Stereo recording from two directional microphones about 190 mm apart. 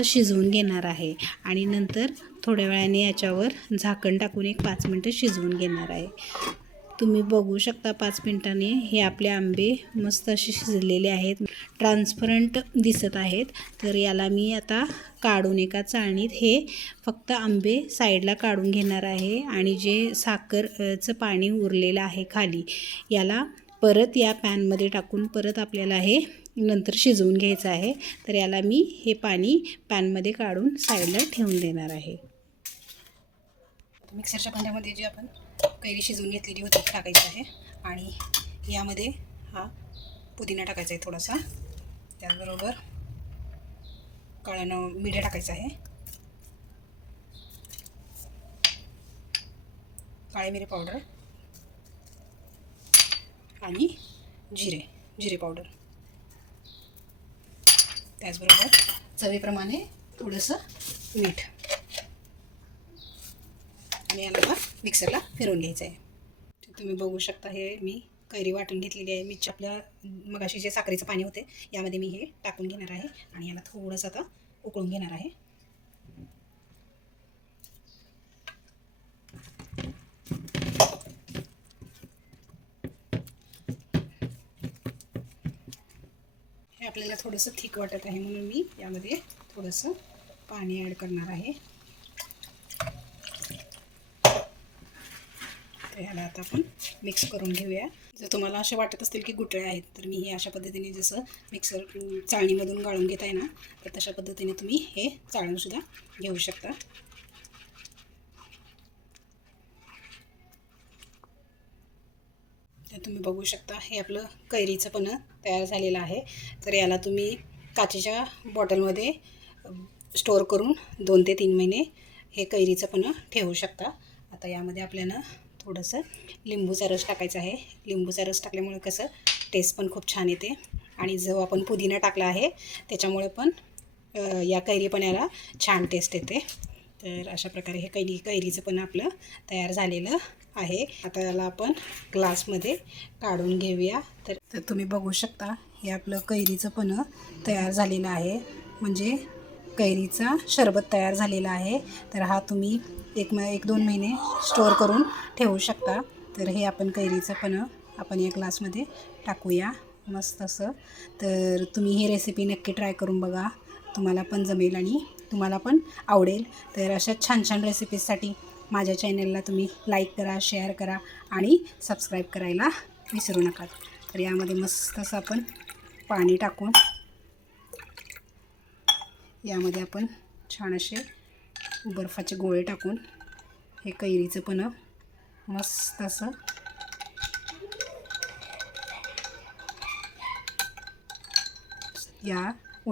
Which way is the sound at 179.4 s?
10° left (ahead or behind).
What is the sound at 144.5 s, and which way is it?
Speech, 5° right (ahead or behind).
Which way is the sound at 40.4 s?
45° right (ahead or behind).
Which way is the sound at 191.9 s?
5° left (ahead or behind).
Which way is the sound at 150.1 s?
Centre (ahead or behind).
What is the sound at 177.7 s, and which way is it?
Drip, centre (ahead or behind).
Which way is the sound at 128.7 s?
Centre (ahead or behind).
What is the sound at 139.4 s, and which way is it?
A woman's voice, 35° left (ahead or behind).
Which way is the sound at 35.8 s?
45° right (ahead or behind).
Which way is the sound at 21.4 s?
5° right (ahead or behind).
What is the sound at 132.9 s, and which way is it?
A woman's voice, 30° left (ahead or behind).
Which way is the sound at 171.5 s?
5° left (ahead or behind).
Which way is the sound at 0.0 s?
5° right (ahead or behind).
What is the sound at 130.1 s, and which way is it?
Speech, centre (ahead or behind).